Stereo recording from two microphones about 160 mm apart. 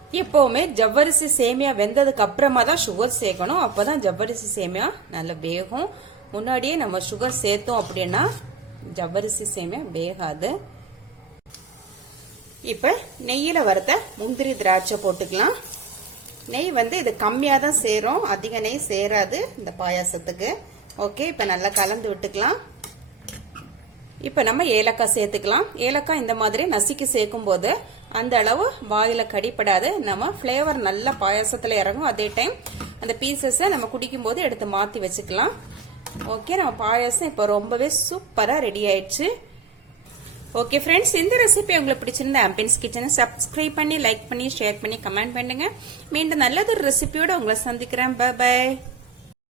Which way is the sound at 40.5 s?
40° right (ahead or behind).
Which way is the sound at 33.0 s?
35° right (ahead or behind).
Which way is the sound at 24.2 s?
35° right (ahead or behind).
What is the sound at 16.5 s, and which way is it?
A woman's voice, 40° right (ahead or behind).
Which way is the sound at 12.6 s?
40° right (ahead or behind).